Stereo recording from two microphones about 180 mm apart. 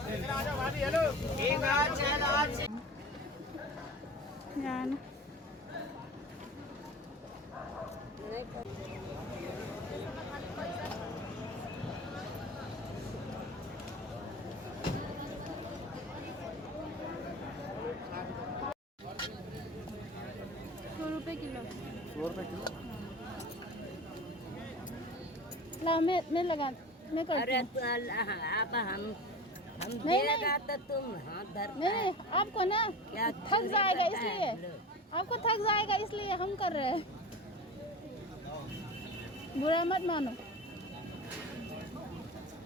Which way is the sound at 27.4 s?
70° left (ahead or behind).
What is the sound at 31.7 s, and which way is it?
Speech, 30° left (ahead or behind).